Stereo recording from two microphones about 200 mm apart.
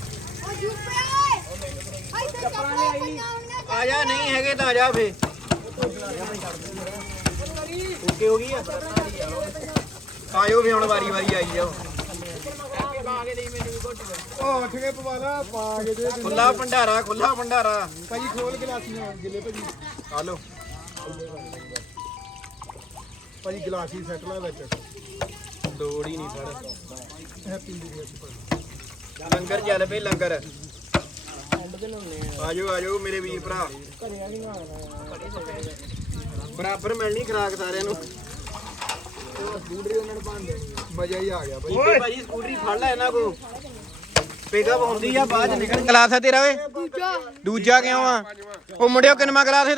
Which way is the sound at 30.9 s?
Centre (ahead or behind).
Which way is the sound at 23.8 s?
15° right (ahead or behind).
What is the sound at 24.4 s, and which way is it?
Frying, centre (ahead or behind).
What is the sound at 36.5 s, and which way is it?
Speech, centre (ahead or behind).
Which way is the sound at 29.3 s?
Centre (ahead or behind).